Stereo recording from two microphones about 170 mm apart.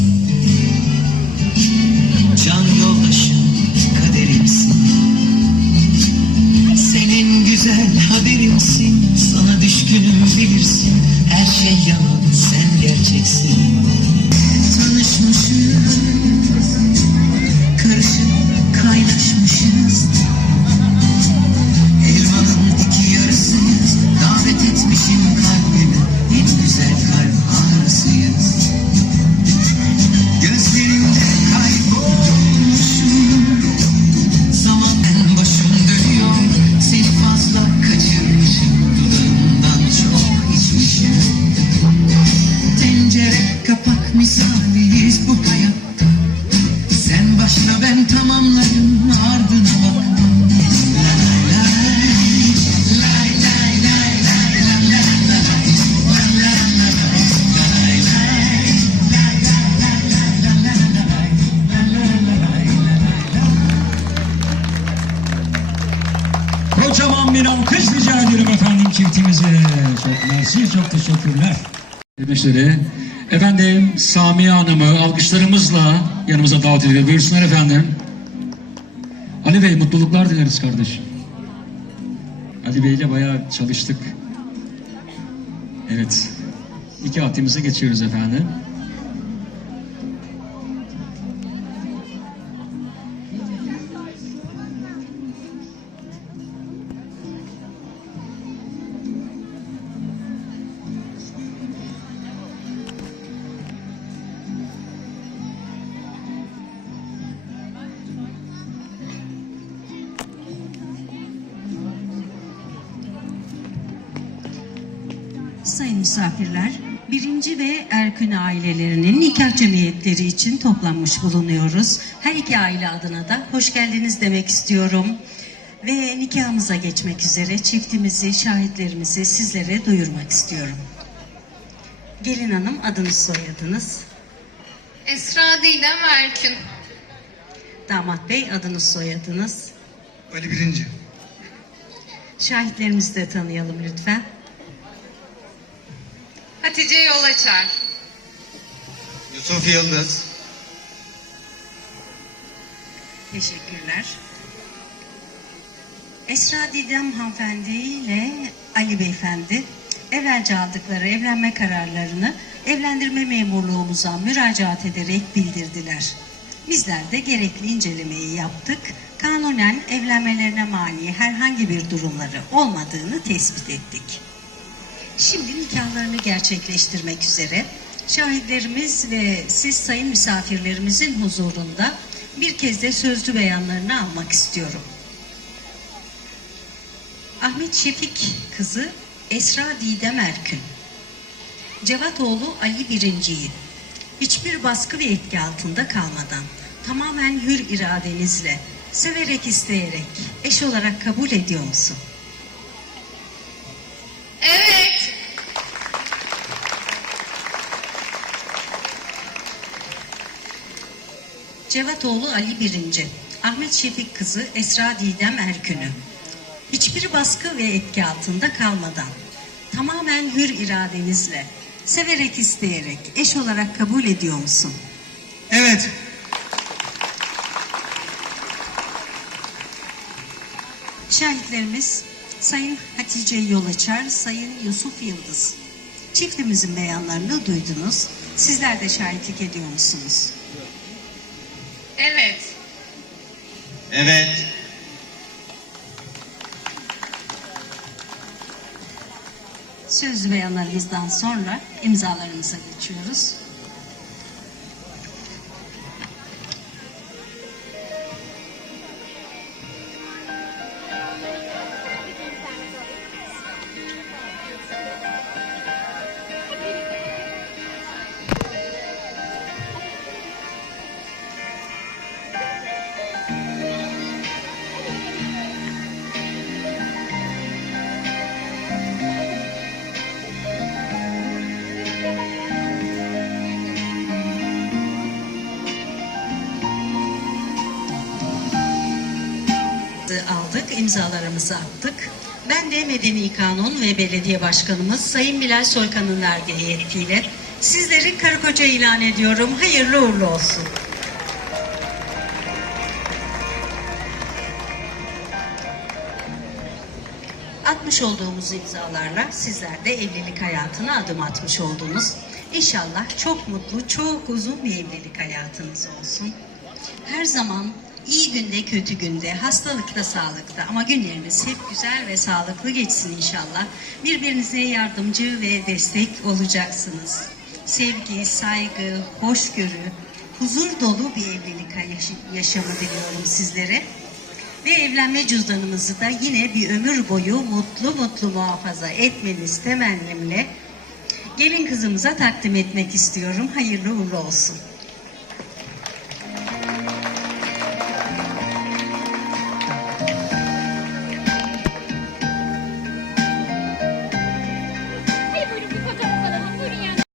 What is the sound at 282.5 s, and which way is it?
Music, 75° right (ahead or behind).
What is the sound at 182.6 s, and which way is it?
A woman's voice, 90° right.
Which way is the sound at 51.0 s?
80° right.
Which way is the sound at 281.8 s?
90° right.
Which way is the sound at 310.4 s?
75° right (ahead or behind).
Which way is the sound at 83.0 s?
90° right.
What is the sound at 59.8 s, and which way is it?
Music, 90° right.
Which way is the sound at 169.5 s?
85° right.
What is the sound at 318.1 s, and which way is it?
A woman's voice, 90° right.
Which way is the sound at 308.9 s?
70° right (ahead or behind).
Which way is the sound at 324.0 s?
90° right.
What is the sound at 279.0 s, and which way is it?
Music, 75° right (ahead or behind).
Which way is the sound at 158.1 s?
90° right.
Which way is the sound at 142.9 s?
85° right.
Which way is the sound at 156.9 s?
80° right.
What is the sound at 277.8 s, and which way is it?
Music, 90° right.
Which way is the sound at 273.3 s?
70° right (ahead or behind).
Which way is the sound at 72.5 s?
90° right.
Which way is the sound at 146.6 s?
90° right.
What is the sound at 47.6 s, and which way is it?
Music, 75° right (ahead or behind).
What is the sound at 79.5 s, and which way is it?
Speech, 90° right.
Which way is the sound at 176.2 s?
55° right (ahead or behind).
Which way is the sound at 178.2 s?
90° right.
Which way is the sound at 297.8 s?
90° right.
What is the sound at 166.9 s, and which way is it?
A woman's voice, 90° right.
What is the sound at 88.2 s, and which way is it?
A man's voice, 50° right (ahead or behind).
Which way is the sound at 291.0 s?
60° right (ahead or behind).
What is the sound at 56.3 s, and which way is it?
Music, 50° right (ahead or behind).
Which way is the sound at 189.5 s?
90° right.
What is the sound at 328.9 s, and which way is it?
Speech, 70° right (ahead or behind).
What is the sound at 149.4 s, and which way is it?
A man's voice, 75° right (ahead or behind).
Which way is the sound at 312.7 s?
65° right (ahead or behind).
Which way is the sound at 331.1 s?
90° right.